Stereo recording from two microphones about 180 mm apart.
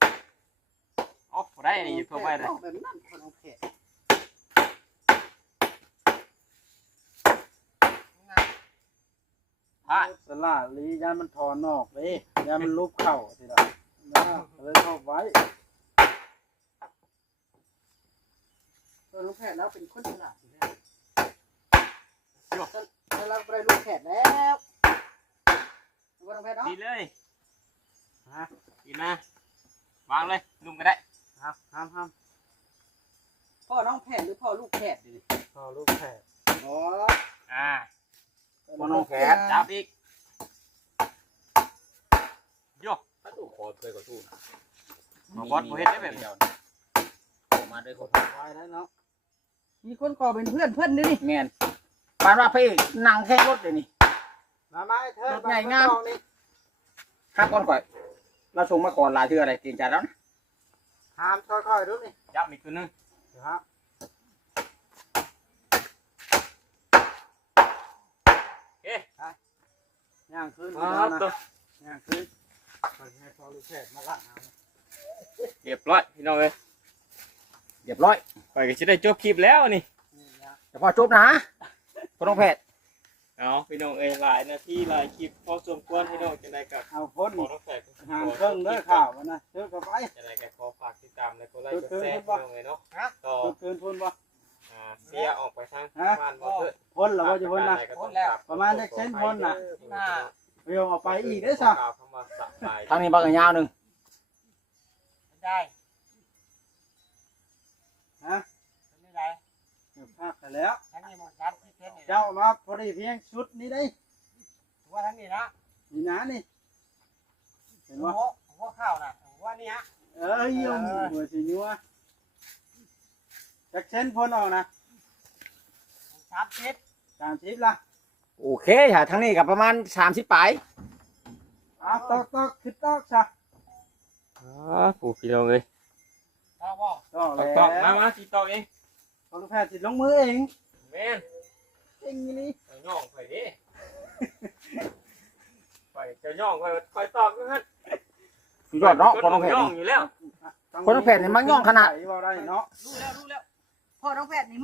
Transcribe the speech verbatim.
อ๋อได้นี่อยู่ทั่วไปเลยแบบนั้นคนโอเคฮะสลาลียามันถอนออกเลยยามันลุกเข่าทีละนะเลยชอบไว้ตัวลูกแพทย์แล้วเป็นคนฉลาดอยู่แล้วจะเราไปลูกแพทย์แล้วตัวลูกแพทย์เนาะดีเลยฮะดีนะวางเลยนุ่มก็ได้ครับห้ามห้ามพ่อน้องแพทย์หรือพ่อลูกแพทย์ดิพ่อลูกแพทย์อ๋ออ่าพ่อน้องแพทย์จับอีกโย่ถ้าตู้คอเคยกว่าตู้มาบอสโมเฮ็ดได้แบบเดียวออกมาด้วยคนไว้แล้วเนาะมีคนก่อเป็นเพื่อนเพื่อนนี่แมนปานว่าพี่นั่งแข่งรถเลยนี่มาไม้เธอรถใหญ่งามข้ามก้อนข่อยเราส่งมาก่อนลายเชื่ออะไรเก่งใจแล้วนะห้ามค่อยๆดูนี่ยับอีกตัวนึงเดี๋ยวฮะเอ๊ะย่างคืนย่างคืนให้พอลูกแพทย์มาล้างเอาเรียบร้อยพี่น้องเลยเรียบร้อยไปก็จะได้จบคลิปแล้วนี่แต่พอจบนะพ่อน้องแพทย์เอาพี่น้องเอ้ยหลายนาทีหลายคลิปพอสมควรพี่น้องจะได้กับเอาพ้นพ่อน้องแพทย์ห่างเครื่องเด้อข่าวนะเชื่อเข้าไปจะได้กับขอฝากติดตามในกดไลค์กดแชร์พี่น้องเลยเนาะต่อคืนพ้นบ่อ่าเสียออกไปทางบ้านบ่เถอะพ้นแล้วว่าจะพ้นนะพ้นแล้วประมาณจะเส้นพ้นน่ะเดี๋ยวออกไปอีกได้สักทางนี้บางยาวหนึ่งได้ฮะไม่ได้ภาพไปแล้วทั้งนี้หมดครับเจ้ามาพอดีเพียงชุดนี้ได้ว่าทั้งนี้นะนี่นะนี่เห็นว่าหัวข้าวนะว่านี่ฮะเออยี่ยมหัวสีนัวจากเส้นพ้นออกนะสามสิบสามสิบละโอเคค่ะทั้งนี้กับประมาณสามสิบปลายอ่ะตอกตอกขึ้นตอกซะอ๋อผูกพี่น้องเลยตอกว่าตอกตอกมามาจีตอกเองพอลูกแพทย์จิตลงมือเองแม่นเองนี่จะย่องไปดิไปจะย่องไปคอยตอกก็ฮะสุดยอดเนาะพอลูกแพทย์ย่องอยู่แล้วพอลูกแพทย์นี่มันย่องขนาดรู้แล้วรู้แล้วพอลูกแพทย์นี่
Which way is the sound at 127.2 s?
30° left (ahead or behind).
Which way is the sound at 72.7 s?
10° left (ahead or behind).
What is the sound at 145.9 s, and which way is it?
Speech, 20° right (ahead or behind).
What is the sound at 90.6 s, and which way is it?
Speech, 35° right (ahead or behind).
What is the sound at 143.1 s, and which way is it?
Speech, 20° right (ahead or behind).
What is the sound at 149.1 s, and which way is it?
A man's voice, 10° right (ahead or behind).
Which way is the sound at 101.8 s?
30° right (ahead or behind).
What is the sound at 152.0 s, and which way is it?
Speech, 30° left (ahead or behind).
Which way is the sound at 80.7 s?
15° left (ahead or behind).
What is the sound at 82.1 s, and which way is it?
Speech, 10° right (ahead or behind).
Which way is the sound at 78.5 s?
55° right (ahead or behind).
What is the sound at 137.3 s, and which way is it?
Speech, 45° right (ahead or behind).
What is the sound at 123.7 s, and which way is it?
Speech, 30° left (ahead or behind).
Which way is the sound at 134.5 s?
50° right (ahead or behind).